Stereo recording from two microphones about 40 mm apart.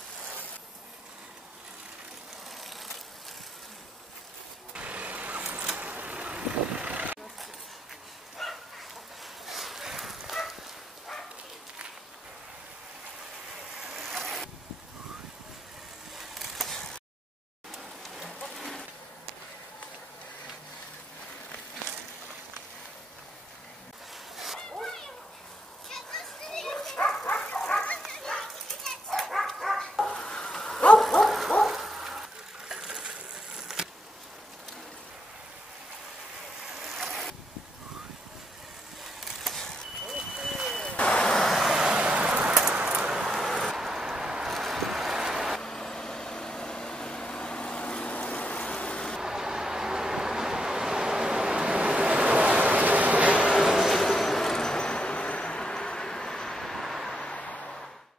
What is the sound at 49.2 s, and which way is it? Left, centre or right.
Vehicle, centre.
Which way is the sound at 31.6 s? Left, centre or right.
Centre.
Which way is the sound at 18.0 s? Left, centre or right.
Centre.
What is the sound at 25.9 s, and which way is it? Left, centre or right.
Children playing, centre.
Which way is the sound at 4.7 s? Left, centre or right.
Right.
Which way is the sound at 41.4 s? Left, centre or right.
Centre.